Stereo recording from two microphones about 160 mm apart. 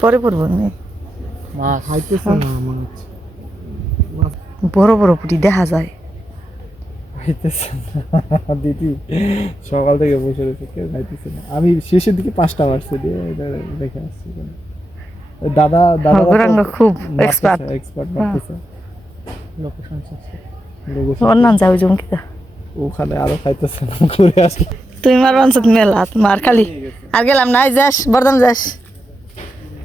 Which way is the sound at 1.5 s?
55° right (ahead or behind).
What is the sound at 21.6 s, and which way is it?
Speech, 15° left (ahead or behind).